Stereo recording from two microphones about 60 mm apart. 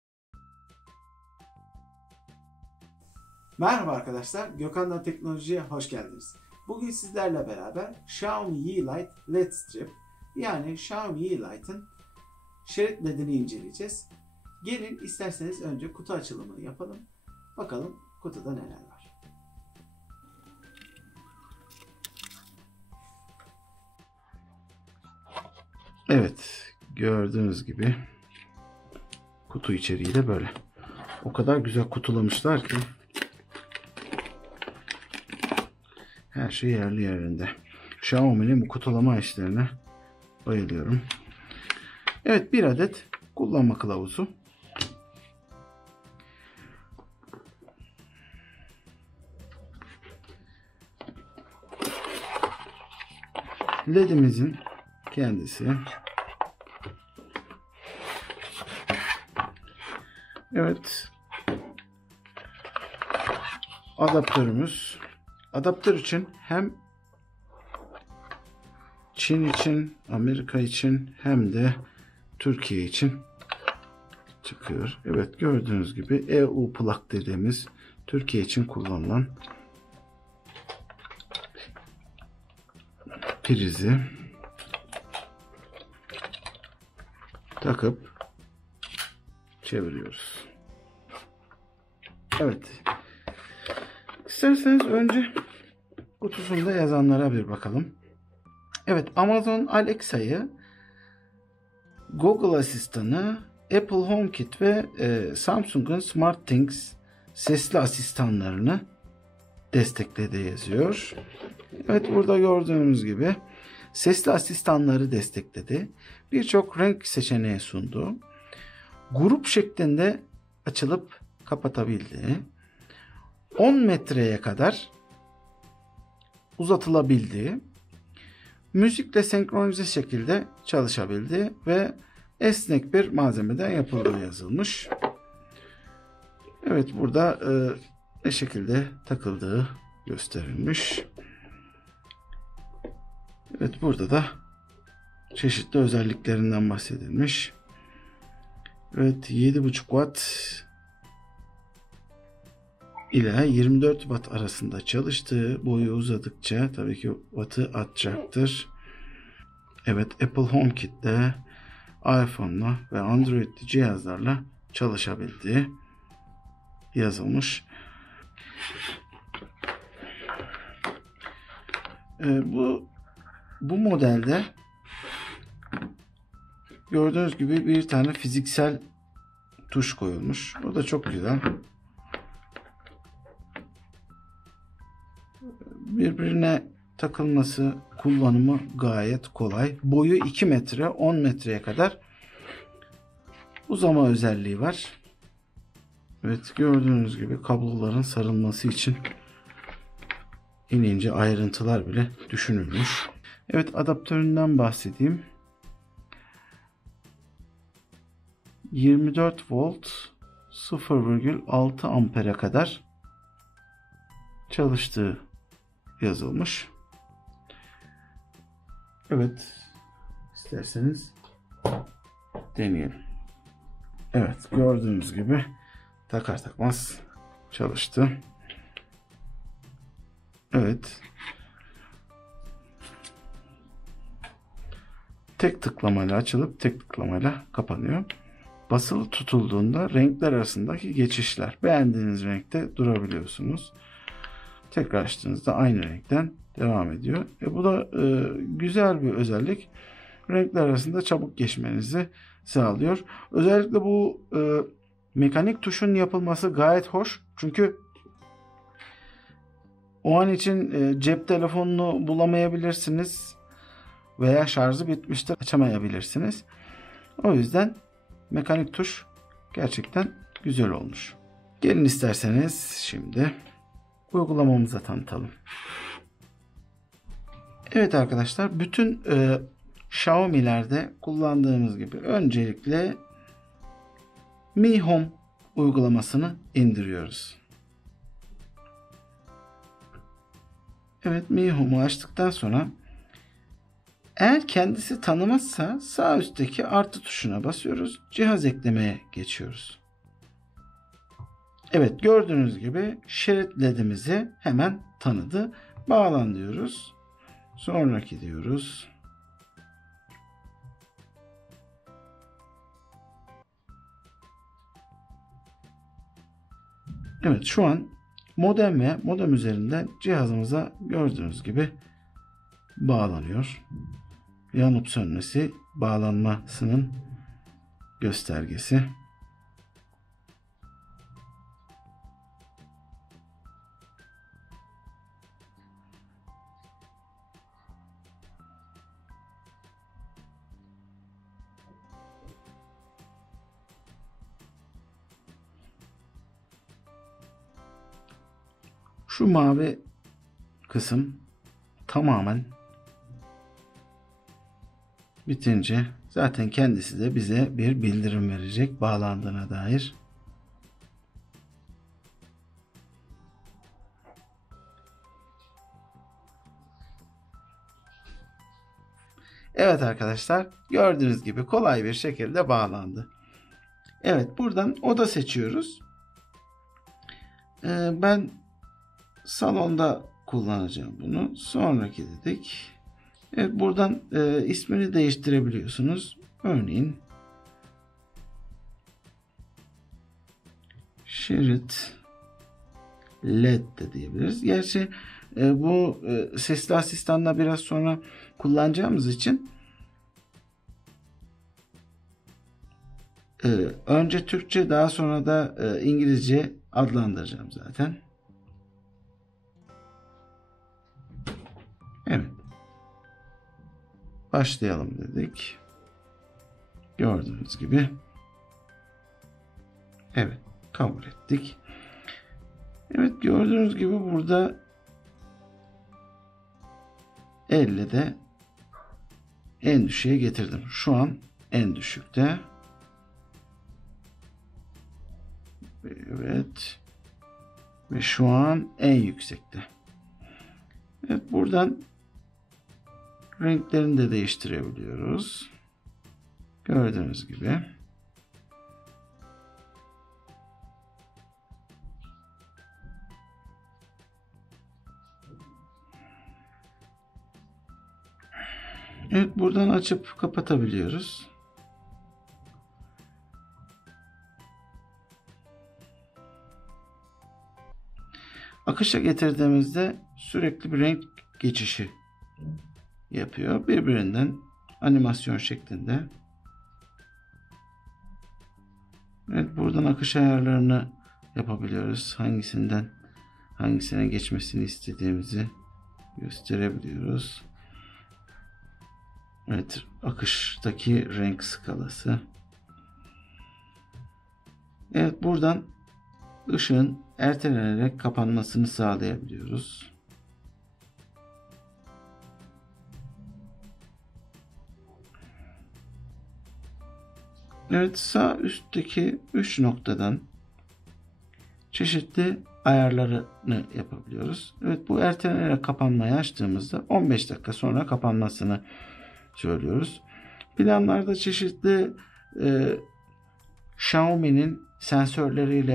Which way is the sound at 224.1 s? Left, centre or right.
Left.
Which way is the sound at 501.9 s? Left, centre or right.
Centre.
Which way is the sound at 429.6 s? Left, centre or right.
Centre.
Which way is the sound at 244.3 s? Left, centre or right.
Centre.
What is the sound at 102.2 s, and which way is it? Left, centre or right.
Speech, centre.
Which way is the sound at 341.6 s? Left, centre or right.
Centre.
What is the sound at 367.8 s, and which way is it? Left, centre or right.
Music, centre.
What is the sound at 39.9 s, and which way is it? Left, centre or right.
Music, centre.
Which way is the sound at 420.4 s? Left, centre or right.
Centre.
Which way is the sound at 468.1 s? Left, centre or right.
Centre.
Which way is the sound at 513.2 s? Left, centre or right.
Centre.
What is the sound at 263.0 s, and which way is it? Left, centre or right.
Speech, centre.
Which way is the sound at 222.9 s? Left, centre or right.
Centre.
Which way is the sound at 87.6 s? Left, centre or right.
Centre.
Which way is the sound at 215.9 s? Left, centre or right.
Centre.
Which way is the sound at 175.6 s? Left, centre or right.
Right.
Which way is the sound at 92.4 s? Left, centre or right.
Centre.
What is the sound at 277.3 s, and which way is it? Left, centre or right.
Speech, centre.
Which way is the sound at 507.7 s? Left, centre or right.
Centre.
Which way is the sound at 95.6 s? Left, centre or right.
Centre.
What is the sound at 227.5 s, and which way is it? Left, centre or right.
Speech, centre.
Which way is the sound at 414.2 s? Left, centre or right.
Centre.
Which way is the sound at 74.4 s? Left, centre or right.
Centre.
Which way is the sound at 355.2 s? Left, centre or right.
Centre.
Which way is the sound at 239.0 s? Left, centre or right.
Centre.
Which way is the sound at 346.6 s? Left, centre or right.
Centre.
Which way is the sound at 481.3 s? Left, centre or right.
Centre.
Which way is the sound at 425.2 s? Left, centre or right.
Centre.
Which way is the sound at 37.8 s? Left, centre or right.
Centre.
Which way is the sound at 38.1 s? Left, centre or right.
Centre.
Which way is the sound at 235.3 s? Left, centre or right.
Centre.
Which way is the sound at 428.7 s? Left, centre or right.
Right.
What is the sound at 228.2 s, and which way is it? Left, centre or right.
Music, centre.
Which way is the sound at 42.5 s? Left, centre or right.
Centre.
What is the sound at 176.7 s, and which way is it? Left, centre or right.
Speech, centre.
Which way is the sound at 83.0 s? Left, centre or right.
Centre.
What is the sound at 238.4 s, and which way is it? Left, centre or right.
Music, centre.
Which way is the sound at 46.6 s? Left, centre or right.
Centre.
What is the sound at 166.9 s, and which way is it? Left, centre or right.
Speech, centre.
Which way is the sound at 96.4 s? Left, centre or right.
Centre.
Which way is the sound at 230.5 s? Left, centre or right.
Centre.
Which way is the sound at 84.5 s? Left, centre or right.
Centre.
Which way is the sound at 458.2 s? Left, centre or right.
Centre.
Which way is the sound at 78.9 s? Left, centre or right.
Centre.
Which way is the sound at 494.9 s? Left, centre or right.
Centre.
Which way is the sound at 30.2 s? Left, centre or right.
Centre.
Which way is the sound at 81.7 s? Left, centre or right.
Centre.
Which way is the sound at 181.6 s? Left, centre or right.
Centre.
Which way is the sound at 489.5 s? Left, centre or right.
Centre.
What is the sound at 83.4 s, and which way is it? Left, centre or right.
Speech, centre.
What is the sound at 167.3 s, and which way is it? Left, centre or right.
Music, centre.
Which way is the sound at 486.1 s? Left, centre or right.
Centre.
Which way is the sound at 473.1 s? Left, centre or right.
Centre.